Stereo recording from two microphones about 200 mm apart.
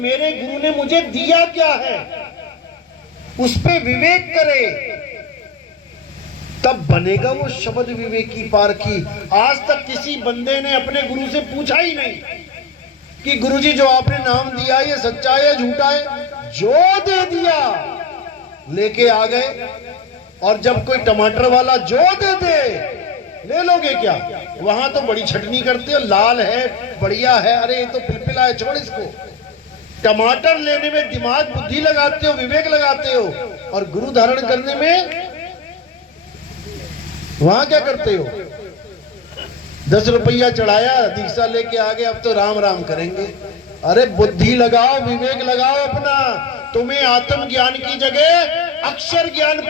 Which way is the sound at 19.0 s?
30° left (ahead or behind).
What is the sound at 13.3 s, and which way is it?
A man's voice, 30° left (ahead or behind).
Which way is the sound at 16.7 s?
10° left (ahead or behind).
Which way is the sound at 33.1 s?
30° left (ahead or behind).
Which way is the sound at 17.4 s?
35° left (ahead or behind).